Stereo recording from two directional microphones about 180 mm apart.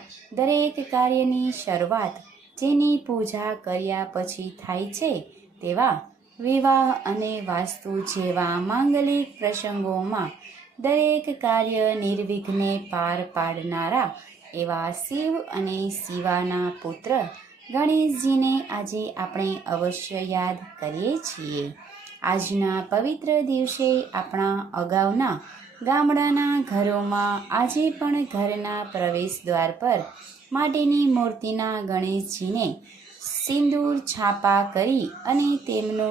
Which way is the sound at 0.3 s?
15° right (ahead or behind).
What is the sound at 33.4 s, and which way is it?
Speech, 15° right (ahead or behind).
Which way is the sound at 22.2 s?
15° right (ahead or behind).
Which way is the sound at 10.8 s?
15° right (ahead or behind).